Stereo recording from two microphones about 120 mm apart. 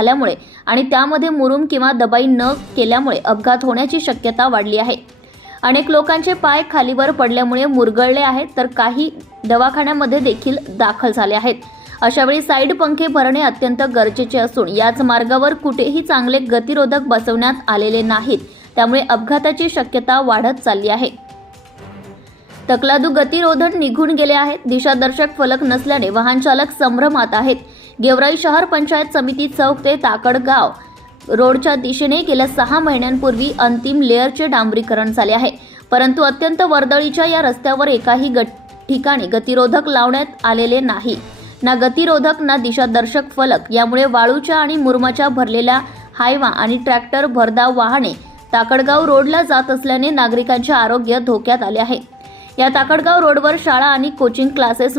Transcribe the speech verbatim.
झाल्यामुळे आणि त्यामध्ये मुरुम किंवा दबाई न केल्यामुळे अपघात होण्याची शक्यता वाढली आहे। अनेक लोकांचे पाय खालीवर पडल्यामुळे मुरगळले आहेत, तर काही दवाखान्यामध्ये देखील दाखल झाले आहेत। अशावेळी साईड पंखे भरणे अत्यंत गरजेचे असून याच मार्गावर कुठेही चांगले गतिरोधक बसवण्यात आलेले नाहीत, त्यामुळे अपघाताची शक्यता वाढत चालली आहे। तकलादू गतिरोधक निघून गेले आहेत। दिशादर्शक फलक नसल्याने वाहन चालक संभ्रमात आहेत। गेवराई शहर पंचायत समिती चौक ते ताकडगाव रोडच्या दिशेने गेल्या सहा महिन्यांपूर्वी अंतिम लेअरचे डांबरीकरण झाले आहे, परंतु अत्यंत वर्दळीच्या या रस्त्यावर एकाही ठिकाणी गतिरोधक लावण्यात आलेले नाही। ना गतिरोधक ना दिशादर्शक फलक, यामुळे वाळूच्या आणि मुरमाच्या भरलेल्या हायवा आणि ट्रॅक्टर भरधाव वाहने ताकडगाव रोडला जात असल्याने नागरिकांचे आरोग्य धोक्यात आले आहे। या ताकडगाव रोडवर शाळा आणि कोचिंग क्लासेस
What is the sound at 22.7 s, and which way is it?
A woman's voice, 25° right (ahead or behind).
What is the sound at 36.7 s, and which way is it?
A woman's voice, 25° right (ahead or behind).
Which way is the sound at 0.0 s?
25° right (ahead or behind).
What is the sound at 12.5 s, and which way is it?
A woman's voice, 25° right (ahead or behind).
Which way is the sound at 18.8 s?
25° right (ahead or behind).